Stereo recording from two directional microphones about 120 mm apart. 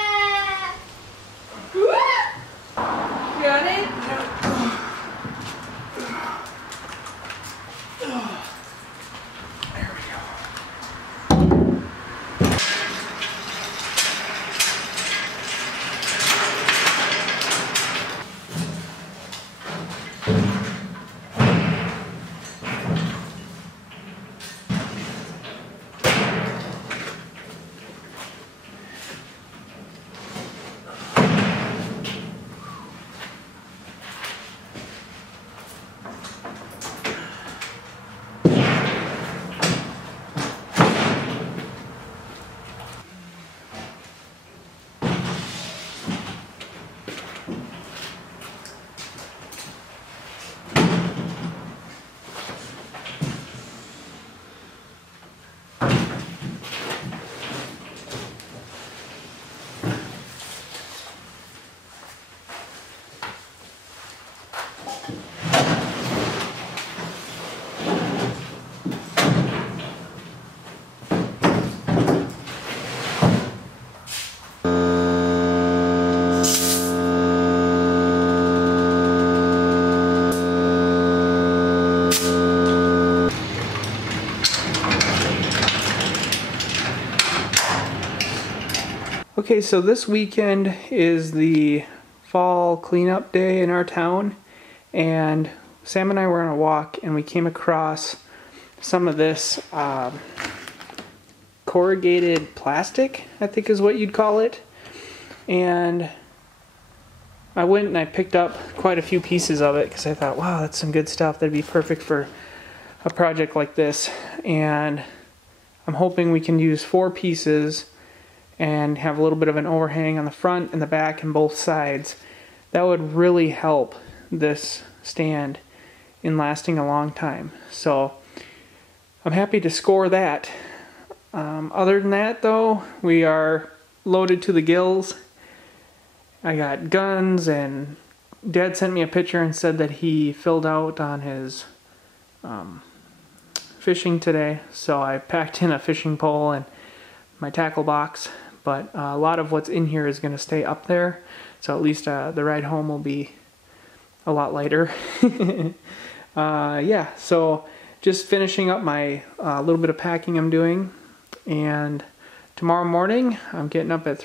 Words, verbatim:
Got it? There we go. Okay, so this weekend is the fall cleanup day in our town, and Sam and I were on a walk and we came across some of this uh, corrugated plastic, I think is what you'd call it, and I went and I picked up quite a few pieces of it because I thought, wow, that's some good stuff, that'd be perfect for a project like this. And I'm hoping we can use four pieces and have a little bit of an overhang on the front and the back and both sides. That would really help this stand in lasting a long time. So I'm happy to score that. Um, other than that though, we are loaded to the gills. I got guns, and Dad sent me a picture and said that he filled out on his um, fishing today. So I packed in a fishing pole and my tackle box. But uh, a lot of what's in here is going to stay up there, so at least uh, the ride home will be a lot lighter. uh, yeah, so just finishing up my uh, little bit of packing I'm doing, and tomorrow morning I'm getting up at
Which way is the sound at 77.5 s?
35° right (ahead or behind).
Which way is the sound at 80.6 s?
5° right (ahead or behind).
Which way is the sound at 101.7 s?
15° left (ahead or behind).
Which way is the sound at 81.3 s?
20° right (ahead or behind).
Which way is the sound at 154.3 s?
20° left (ahead or behind).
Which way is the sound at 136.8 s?
15° left (ahead or behind).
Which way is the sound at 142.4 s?
30° left (ahead or behind).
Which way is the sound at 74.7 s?
30° right (ahead or behind).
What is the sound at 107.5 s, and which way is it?
Speech, 10° left (ahead or behind).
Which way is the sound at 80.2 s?
5° right (ahead or behind).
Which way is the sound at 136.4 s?
25° left (ahead or behind).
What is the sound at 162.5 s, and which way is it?
Speech, 10° left (ahead or behind).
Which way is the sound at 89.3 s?
10° left (ahead or behind).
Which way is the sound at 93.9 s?
5° left (ahead or behind).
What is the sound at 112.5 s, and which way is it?
Speech, 20° left (ahead or behind).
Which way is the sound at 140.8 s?
15° left (ahead or behind).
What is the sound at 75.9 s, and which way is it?
Spray, 10° right (ahead or behind).